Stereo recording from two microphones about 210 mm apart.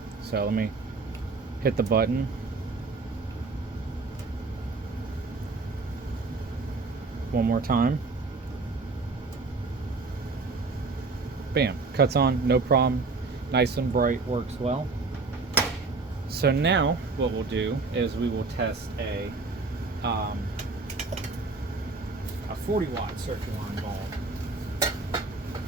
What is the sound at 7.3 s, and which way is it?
Speech, 45° right (ahead or behind).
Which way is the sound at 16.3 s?
55° right (ahead or behind).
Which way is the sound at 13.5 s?
50° right (ahead or behind).